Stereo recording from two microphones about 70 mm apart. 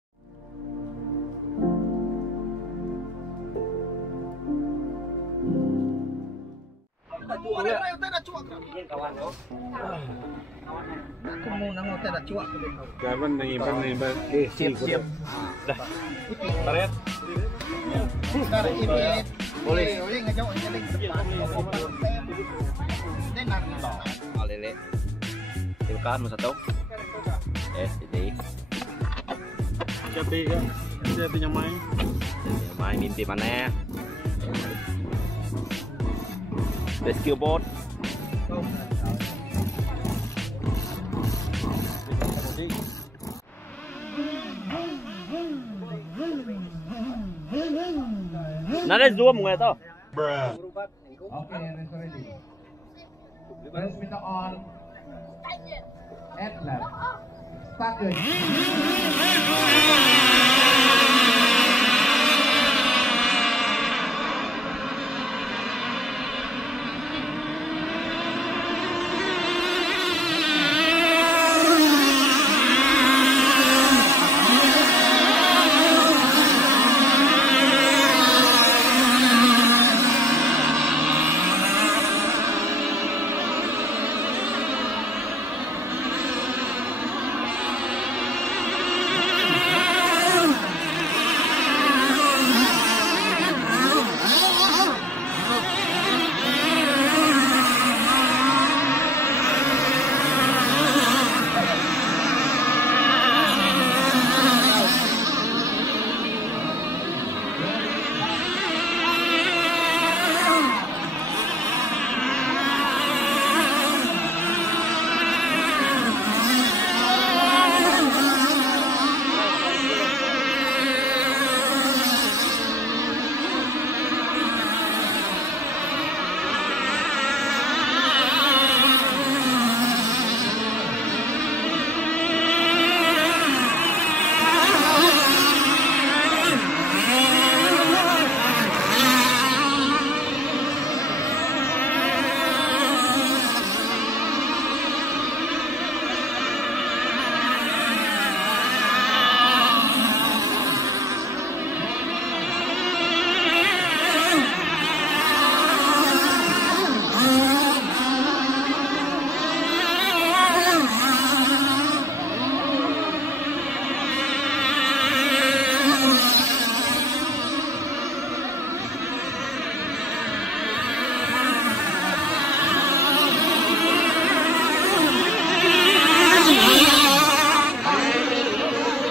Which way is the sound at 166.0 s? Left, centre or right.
Right.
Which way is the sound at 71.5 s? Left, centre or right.
Right.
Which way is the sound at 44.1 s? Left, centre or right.
Left.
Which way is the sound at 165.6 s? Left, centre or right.
Right.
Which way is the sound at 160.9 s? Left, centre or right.
Right.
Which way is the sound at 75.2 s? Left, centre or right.
Centre.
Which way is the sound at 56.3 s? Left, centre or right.
Left.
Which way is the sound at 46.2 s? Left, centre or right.
Left.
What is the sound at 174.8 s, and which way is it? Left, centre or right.
Music, right.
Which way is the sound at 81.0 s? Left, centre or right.
Right.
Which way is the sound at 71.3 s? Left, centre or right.
Right.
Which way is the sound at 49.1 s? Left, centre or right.
Left.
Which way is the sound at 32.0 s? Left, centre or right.
Centre.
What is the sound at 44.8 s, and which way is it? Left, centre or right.
Vehicle, left.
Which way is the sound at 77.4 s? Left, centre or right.
Centre.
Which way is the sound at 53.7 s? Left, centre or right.
Left.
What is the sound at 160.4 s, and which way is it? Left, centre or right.
Vehicle, centre.